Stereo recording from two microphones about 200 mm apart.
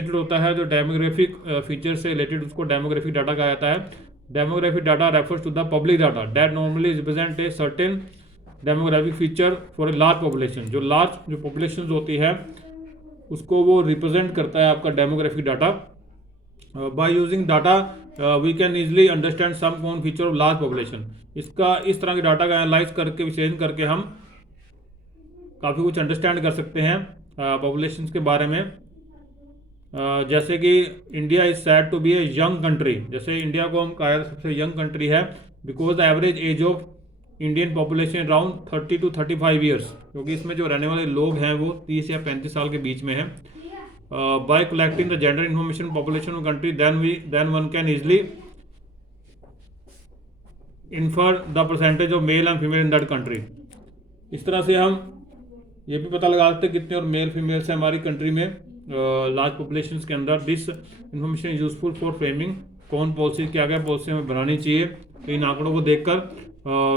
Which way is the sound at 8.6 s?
30° right (ahead or behind).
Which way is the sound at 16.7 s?
30° right (ahead or behind).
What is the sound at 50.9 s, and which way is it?
A man's voice, 30° right (ahead or behind).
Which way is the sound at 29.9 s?
30° right (ahead or behind).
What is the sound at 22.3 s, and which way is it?
A man's voice, 30° right (ahead or behind).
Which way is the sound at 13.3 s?
35° right (ahead or behind).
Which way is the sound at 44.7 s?
30° right (ahead or behind).